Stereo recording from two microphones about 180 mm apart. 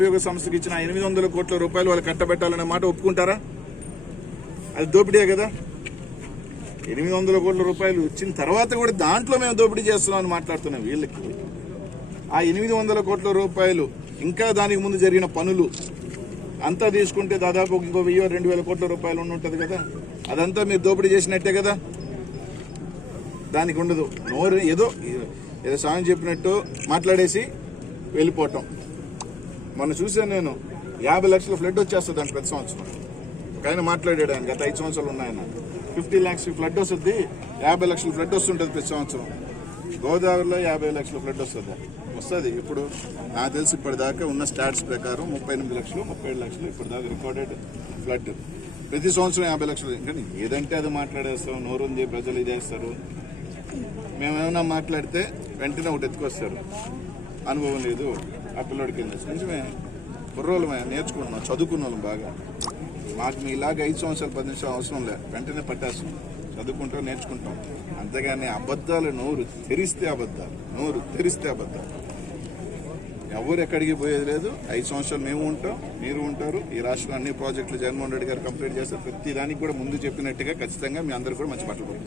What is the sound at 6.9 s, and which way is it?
A man's voice, 15° right (ahead or behind).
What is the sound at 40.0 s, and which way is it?
A man's voice, 15° right (ahead or behind).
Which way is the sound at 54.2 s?
25° right (ahead or behind).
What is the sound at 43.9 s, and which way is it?
A man's voice, 10° right (ahead or behind).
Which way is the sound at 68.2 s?
15° right (ahead or behind).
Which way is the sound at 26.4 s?
10° right (ahead or behind).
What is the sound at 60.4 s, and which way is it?
Speech, 20° right (ahead or behind).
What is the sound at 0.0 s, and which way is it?
A man's voice, 15° right (ahead or behind).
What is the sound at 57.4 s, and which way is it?
A man's voice, 15° right (ahead or behind).